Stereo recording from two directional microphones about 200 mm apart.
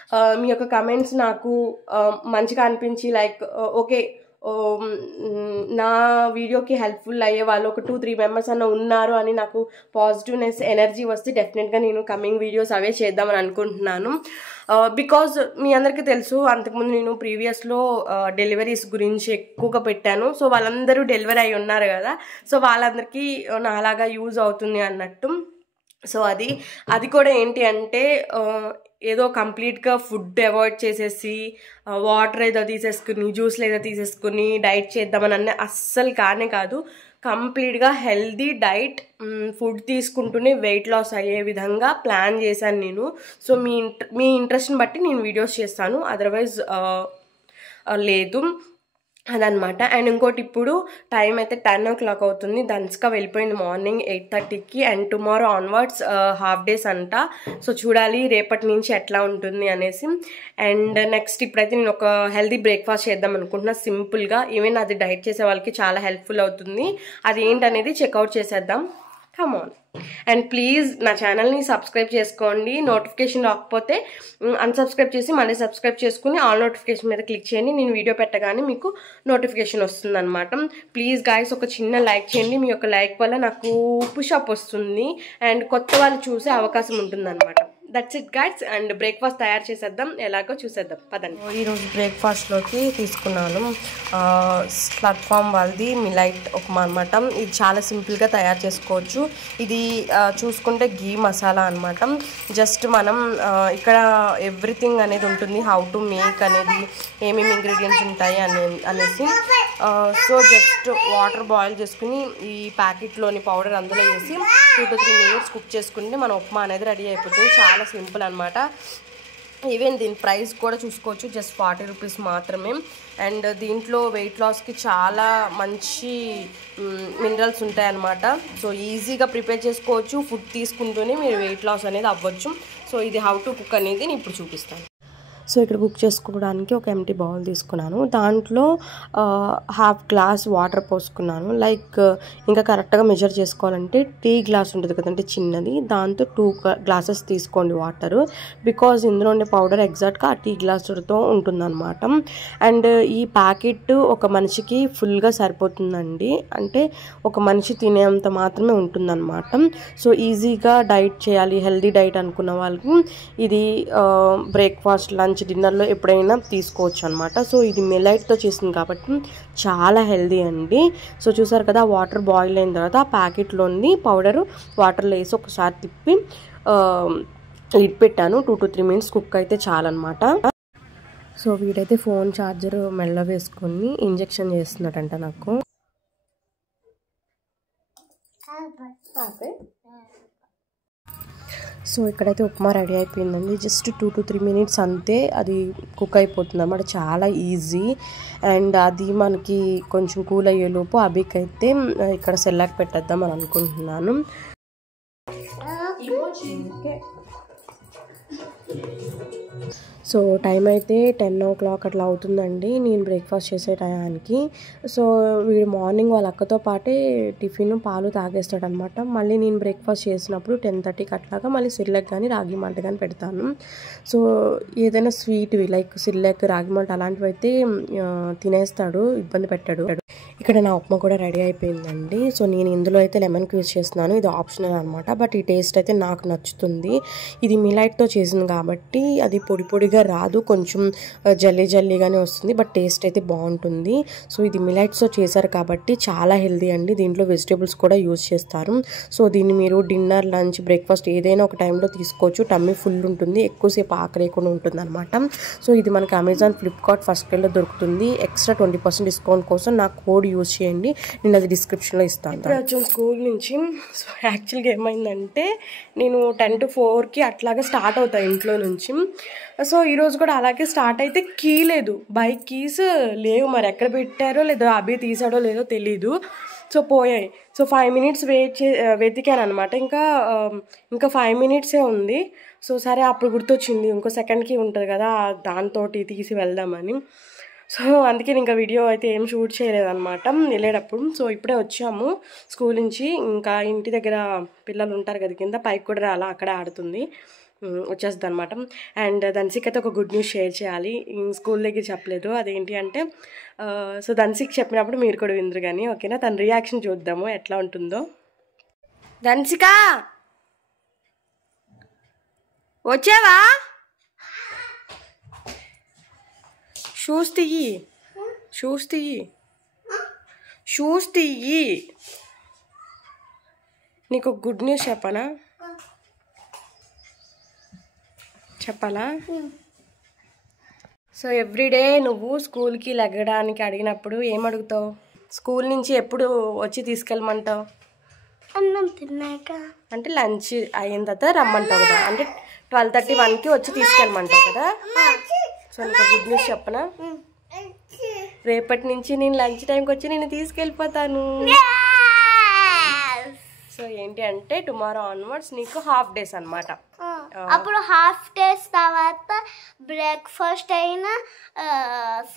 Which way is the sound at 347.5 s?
35° right (ahead or behind).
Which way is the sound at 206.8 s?
25° left (ahead or behind).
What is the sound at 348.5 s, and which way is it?
Speech, 15° left (ahead or behind).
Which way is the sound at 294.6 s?
Centre (ahead or behind).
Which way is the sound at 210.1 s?
20° right (ahead or behind).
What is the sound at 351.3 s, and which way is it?
Baby cry, centre (ahead or behind).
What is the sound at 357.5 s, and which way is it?
Speech, 5° right (ahead or behind).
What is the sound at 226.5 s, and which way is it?
A woman's voice, 20° right (ahead or behind).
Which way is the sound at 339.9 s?
15° left (ahead or behind).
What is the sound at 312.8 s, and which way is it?
Speech, 5° left (ahead or behind).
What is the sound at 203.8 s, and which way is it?
Speech, 15° right (ahead or behind).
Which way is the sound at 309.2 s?
Centre (ahead or behind).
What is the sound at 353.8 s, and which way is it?
Speech, 10° left (ahead or behind).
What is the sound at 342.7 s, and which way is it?
Speech, 15° left (ahead or behind).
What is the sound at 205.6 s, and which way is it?
A child's voice, centre (ahead or behind).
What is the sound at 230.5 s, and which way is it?
Speech, 35° right (ahead or behind).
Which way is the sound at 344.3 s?
35° right (ahead or behind).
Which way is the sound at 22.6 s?
5° left (ahead or behind).